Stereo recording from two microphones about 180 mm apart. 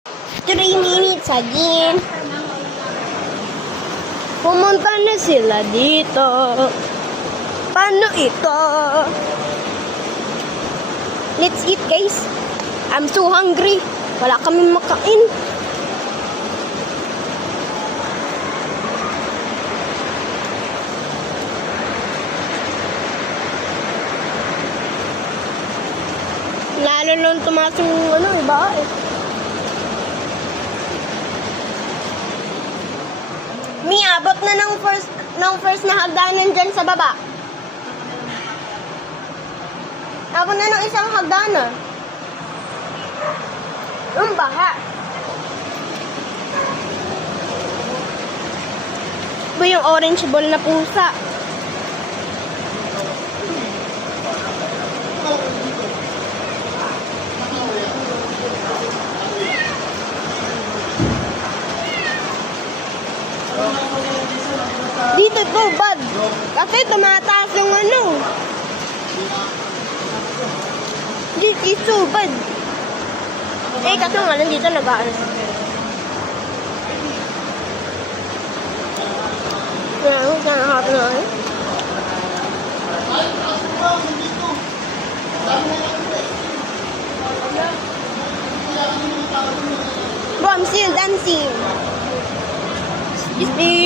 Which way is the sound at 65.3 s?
15° right (ahead or behind).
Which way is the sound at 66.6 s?
30° right (ahead or behind).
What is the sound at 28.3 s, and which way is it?
Speech, 15° right (ahead or behind).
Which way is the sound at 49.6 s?
Centre (ahead or behind).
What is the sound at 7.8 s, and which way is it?
Speech, centre (ahead or behind).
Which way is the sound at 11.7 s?
30° left (ahead or behind).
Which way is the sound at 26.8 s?
40° right (ahead or behind).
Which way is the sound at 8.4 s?
15° left (ahead or behind).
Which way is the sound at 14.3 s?
20° right (ahead or behind).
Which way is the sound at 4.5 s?
15° right (ahead or behind).